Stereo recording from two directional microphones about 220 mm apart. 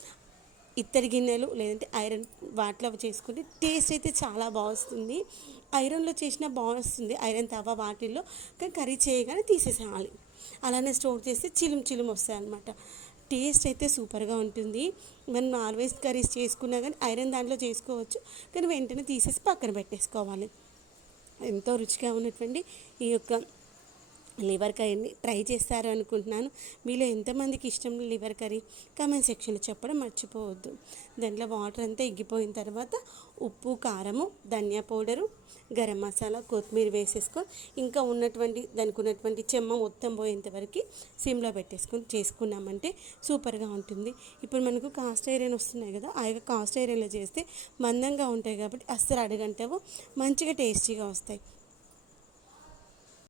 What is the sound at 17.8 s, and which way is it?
A woman's voice, 25° right (ahead or behind).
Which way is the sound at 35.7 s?
30° right (ahead or behind).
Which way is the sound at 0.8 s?
30° right (ahead or behind).